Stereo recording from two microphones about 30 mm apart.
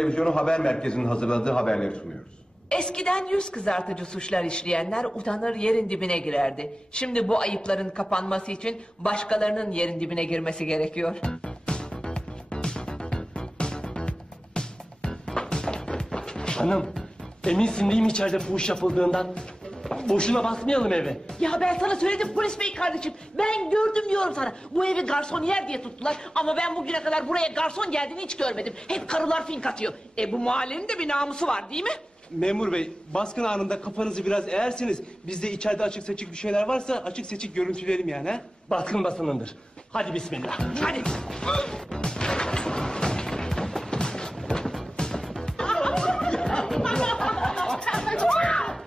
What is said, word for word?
Televizyonu haber merkezinin hazırladığı haberleri sunuyoruz. Eskiden yüz kızartıcı suçlar işleyenler utanır yerin dibine girerdi. Şimdi bu ayıpların kapanması için başkalarının yerin dibine girmesi gerekiyor. Hanım, eminsin değil mi içeride fuhuş yapıldığından? Boşuna basmayalım eve. Ya ben sana söyledim polis bey kardeşim. Ben gördüm diyorum sana. Bu evi garson yer diye tuttular. Ama ben bugüne kadar buraya garson geldiğini hiç görmedim. Hep karılar fink atıyor. E bu mahallenin de bir namusu var değil mi? Memur bey, baskın anında kafanızı biraz eğerseniz... ...biz de içeride açık seçik bir şeyler varsa açık seçik görüntülerim yani ha? Baskın basınındır. Hadi bismillah. Hadi.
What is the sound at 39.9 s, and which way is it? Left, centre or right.
Music, left.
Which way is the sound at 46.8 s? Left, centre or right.
Left.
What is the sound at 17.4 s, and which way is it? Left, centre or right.
A man's voice, left.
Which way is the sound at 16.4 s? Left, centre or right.
Left.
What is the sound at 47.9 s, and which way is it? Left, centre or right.
Music, left.